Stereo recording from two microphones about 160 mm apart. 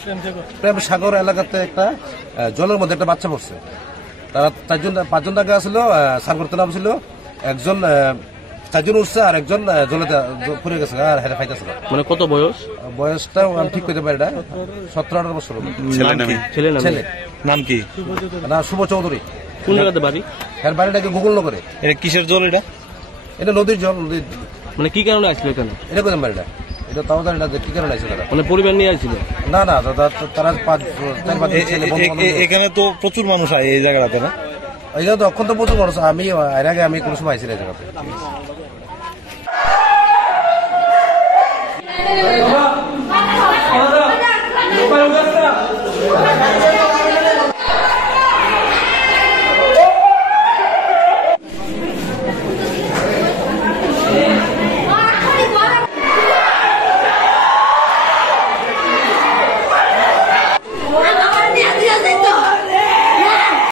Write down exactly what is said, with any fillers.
সাগর এলাকাতে একটা জলের মধ্যে একটা বাচ্চা পড়ছে। তারা চারজন পাঁচজন টাকা ছিল, সার করতে নাম ছিল, একজন চারজন উঠছে আর একজন জলেতে পড়ে গেছে আর হেরে ফাইতেছিল। মানে কত বয়স? বয়সটা আমি ঠিক করতে পারি না, সতেরো আঠারো বছর। ছেলে ছেলে নাম কি? না, শুভ চৌধুরী। কোন জায়গাতে বাড়ি? এর বাড়িটাকে গুগল নগরে। এটা কিসের জল? এটা এটা নদীর জল। নদীর মানে কি কারণে আসলো এখানে? এটা কোন বাড়িটা? এটা তাও জানি না কি কারণে আসছে। তারা মানে পরিবার নিয়ে আসছিল? না না দাদা, তারা পাঁচ চার পাঁচ ছেলে। এখানে তো প্রচুর মানুষ হয় এই জায়গাটাতে না? এখানে তো এখন তো প্রচুর মানুষ। আমি এর আগে আমি কোনো সময় আসছিলাম এই জায়গাতে।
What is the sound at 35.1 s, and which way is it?
A man's voice, 35° right (ahead or behind).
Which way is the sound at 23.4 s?
40° right (ahead or behind).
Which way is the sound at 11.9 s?
30° left (ahead or behind).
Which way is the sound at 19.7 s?
30° left (ahead or behind).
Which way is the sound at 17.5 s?
70° right (ahead or behind).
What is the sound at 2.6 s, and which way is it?
Speech, 15° right (ahead or behind).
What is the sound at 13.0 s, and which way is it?
Speech, 30° right (ahead or behind).